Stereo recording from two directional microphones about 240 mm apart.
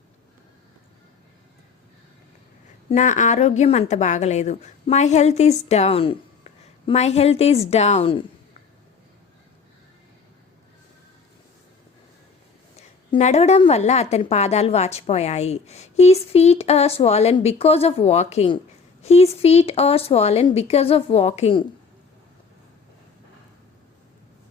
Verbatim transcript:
నా ఆరోగ్యం అంత బాగలేదు. My health is down. My health is down. నడవడం వల్ల అతని పాదాలు వాచిపోయాయి. He's feet are swollen because of walking. He's feet are swollen because of walking.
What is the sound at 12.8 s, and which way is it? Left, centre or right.
A woman's voice, left.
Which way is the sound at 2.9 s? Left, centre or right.
Left.